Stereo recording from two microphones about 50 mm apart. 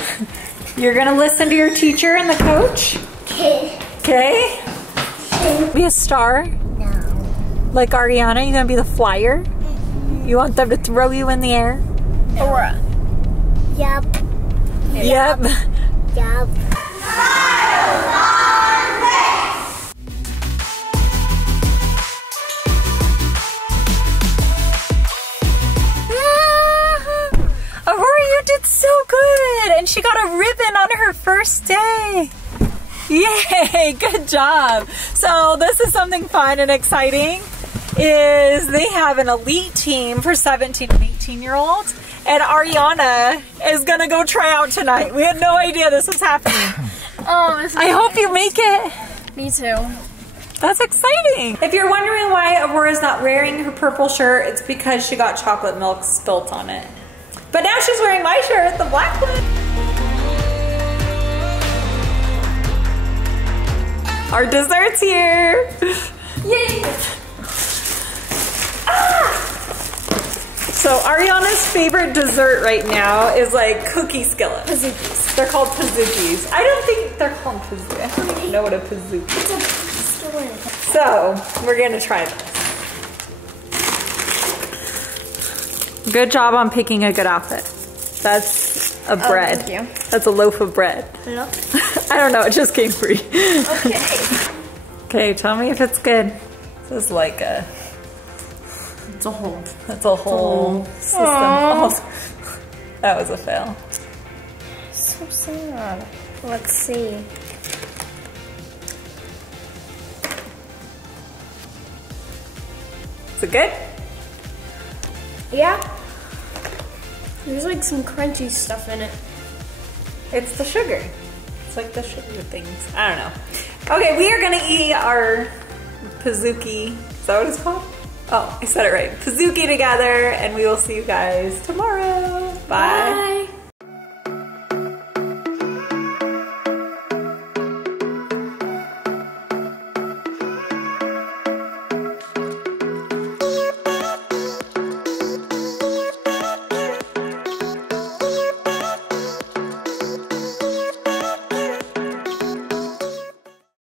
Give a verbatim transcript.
You're gonna listen to your teacher and the coach? Okay. Okay? Be a star? No. Like Ariana, you gonna be the flyer? Mm-hmm. You want them to throw you in the air? No. Or Yep. Yep. Yep. Aurora, you did so good! And she got a ribbon on her first day! Yay! Good job! So this is something fun and exciting, is they have an elite team for seventeen and eighteen year olds, and Ariana is gonna go try out tonight. We had no idea this was happening. Oh, this is I nice. hope you make it! Me too. That's exciting! If you're wondering why Aurora's not wearing her purple shirt, it's because she got chocolate milk spilt on it. But now she's wearing my shirt, the black one. Our dessert's here. Yay! Ah! So Ariana's favorite dessert right now is like cookie skillets. Pizookies. They're called pizookies. I don't think they're called pizookies. I don't even know what a pizookie is. It's a skillet. So we're gonna try this. Good job on picking a good outfit. That's a bread. Oh, thank you. That's a loaf of bread. No. I don't know, it just came free. Okay. Okay, tell me if it's good. This is like a... It's a whole. It's a whole it's system. Oh, that was a fail. So sad. Let's see. Is it good? Yeah. There's like some crunchy stuff in it. It's the sugar. It's like the sugar things. I don't know. Okay, we are gonna eat our Pizookie. Is that what it's called? Oh, I said it right. Pizookie together, and we will see you guys tomorrow. Bye. Bye.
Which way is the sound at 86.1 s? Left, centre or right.
Left.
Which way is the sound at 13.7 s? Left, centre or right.
Right.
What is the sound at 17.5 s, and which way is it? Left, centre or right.
Children playing, right.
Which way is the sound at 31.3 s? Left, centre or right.
Right.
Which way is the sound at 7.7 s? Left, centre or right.
Left.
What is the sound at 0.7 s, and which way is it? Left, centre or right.
Speech, left.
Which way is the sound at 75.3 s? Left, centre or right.
Right.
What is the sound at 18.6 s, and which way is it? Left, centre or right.
Music, right.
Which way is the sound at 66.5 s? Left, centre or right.
Right.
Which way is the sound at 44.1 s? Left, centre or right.
Right.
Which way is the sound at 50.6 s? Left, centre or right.
Left.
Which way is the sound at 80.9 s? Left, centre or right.
Right.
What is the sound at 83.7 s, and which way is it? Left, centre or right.
Crushing, right.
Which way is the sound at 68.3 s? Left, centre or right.
Right.